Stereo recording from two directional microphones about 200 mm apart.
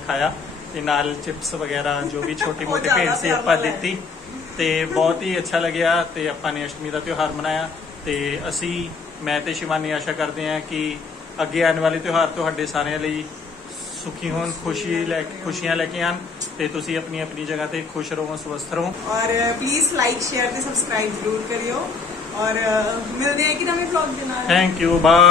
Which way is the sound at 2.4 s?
15° right (ahead or behind).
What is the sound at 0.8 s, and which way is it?
Speech, centre (ahead or behind).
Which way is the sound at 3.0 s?
Centre (ahead or behind).